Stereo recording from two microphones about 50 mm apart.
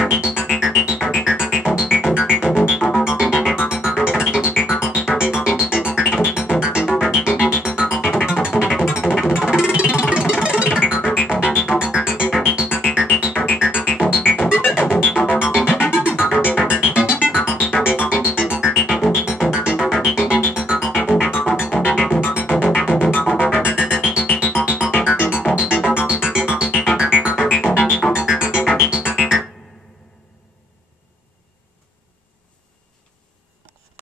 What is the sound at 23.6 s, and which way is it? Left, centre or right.
Music, centre.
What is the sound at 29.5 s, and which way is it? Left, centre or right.
Music, centre.